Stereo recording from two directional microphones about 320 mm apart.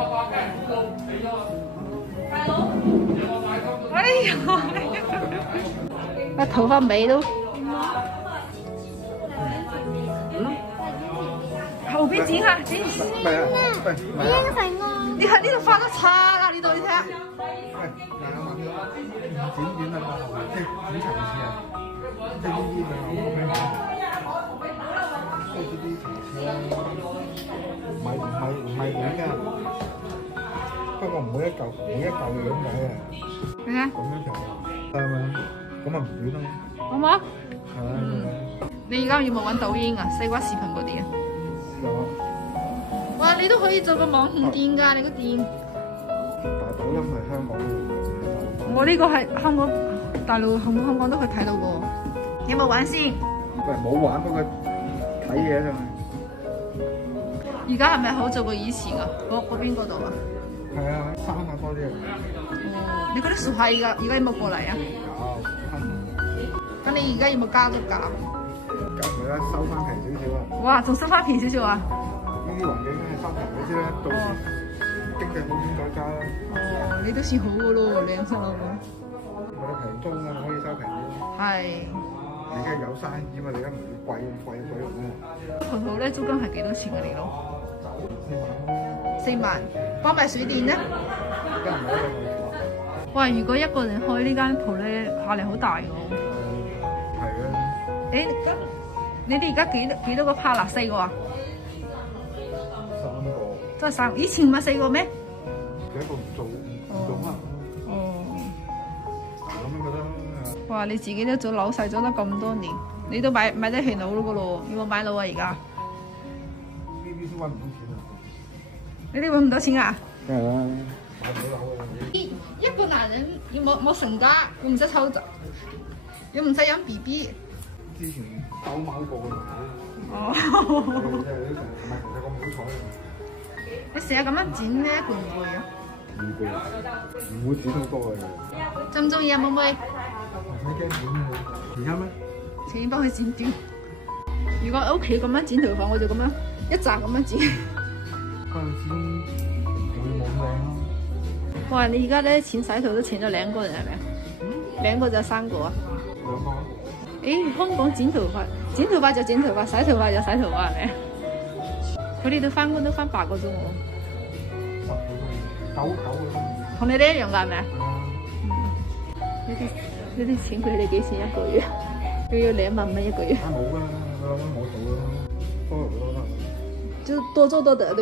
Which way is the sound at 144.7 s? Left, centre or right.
Centre.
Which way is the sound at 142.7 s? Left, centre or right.
Centre.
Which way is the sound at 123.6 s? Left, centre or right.
Centre.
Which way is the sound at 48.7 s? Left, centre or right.
Centre.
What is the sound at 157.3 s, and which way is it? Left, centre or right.
A woman's voice, centre.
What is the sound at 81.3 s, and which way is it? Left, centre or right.
Speech, centre.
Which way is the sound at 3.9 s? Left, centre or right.
Centre.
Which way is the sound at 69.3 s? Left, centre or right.
Centre.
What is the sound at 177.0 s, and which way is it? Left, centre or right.
A woman's voice, centre.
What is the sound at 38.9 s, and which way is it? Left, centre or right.
A woman's voice, centre.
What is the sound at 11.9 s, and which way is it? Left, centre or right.
A child's voice, centre.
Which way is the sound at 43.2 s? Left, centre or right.
Centre.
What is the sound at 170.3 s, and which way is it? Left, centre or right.
A woman's voice, centre.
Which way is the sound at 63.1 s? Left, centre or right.
Centre.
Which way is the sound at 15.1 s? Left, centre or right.
Centre.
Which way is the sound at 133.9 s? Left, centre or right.
Centre.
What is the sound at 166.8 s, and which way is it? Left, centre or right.
Speech, centre.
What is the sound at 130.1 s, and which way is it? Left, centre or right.
A woman's voice, centre.